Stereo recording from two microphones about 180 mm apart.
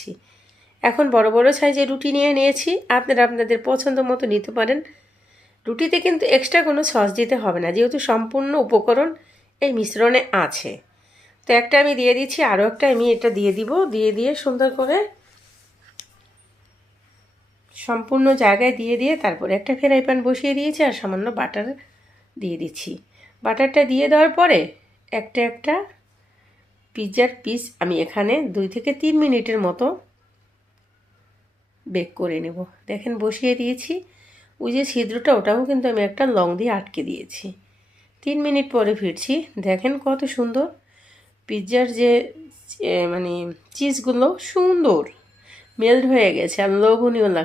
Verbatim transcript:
এখন বড় বড় সাইজের রুটি নিয়ে নিয়েছি, আপনারা আপনাদের পছন্দ মতো নিতে পারেন। রুটিতে কিন্তু এক্সট্রা কোনো সস দিতে হবে না, যেহেতু সম্পূর্ণ উপকরণ এই মিশ্রণে আছে। তো একটা আমি দিয়ে দিচ্ছি, আরও একটা আমি এটা দিয়ে দিব, দিয়ে দিয়ে সুন্দর করে সম্পূর্ণ জায়গায় দিয়ে দিয়ে তারপরে একটা ফ্রাই প্যান বসিয়ে দিয়েছি আর সামান্য বাটার দিয়ে দিচ্ছি। বাটারটা দিয়ে দেওয়ার পরে একটা একটা পিৎজার পিস আমি এখানে দুই থেকে তিন মিনিটের মতো বেক করে নেব। দেখেন বসিয়ে দিয়েছি, ওই যে ছিদ্রটা ওটাও কিন্তু আমি একটা লং দিয়ে আটকে দিয়েছি। তিন মিনিট পরে ফিরছি, দেখেন কত সুন্দর পিৎজার যে মানে চিজগুলো সুন্দর মেল্ট হয়ে গেছে আর লোভনীয় লাগছে।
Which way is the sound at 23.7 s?
5° right (ahead or behind).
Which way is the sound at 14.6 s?
20° left (ahead or behind).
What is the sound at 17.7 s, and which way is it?
A woman's voice, 5° right (ahead or behind).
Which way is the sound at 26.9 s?
10° right (ahead or behind).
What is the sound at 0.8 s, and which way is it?
Speech, 5° right (ahead or behind).